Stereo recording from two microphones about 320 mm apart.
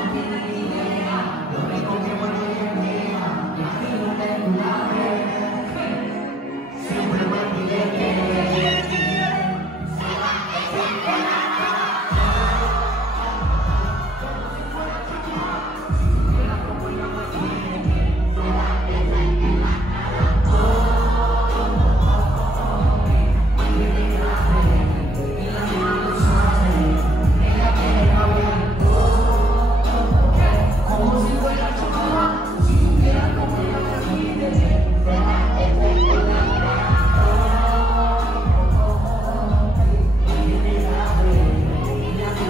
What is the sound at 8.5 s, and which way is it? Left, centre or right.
Music, centre.